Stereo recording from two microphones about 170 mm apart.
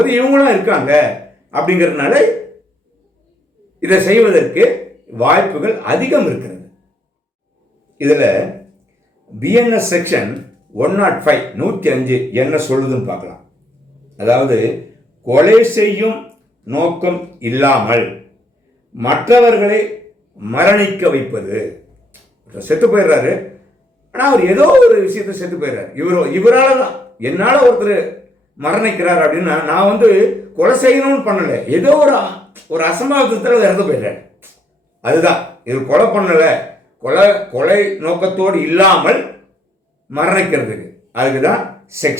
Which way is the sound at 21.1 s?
10° right (ahead or behind).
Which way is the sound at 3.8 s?
10° right (ahead or behind).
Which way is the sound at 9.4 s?
15° right (ahead or behind).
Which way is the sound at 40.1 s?
10° right (ahead or behind).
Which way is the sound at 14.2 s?
15° right (ahead or behind).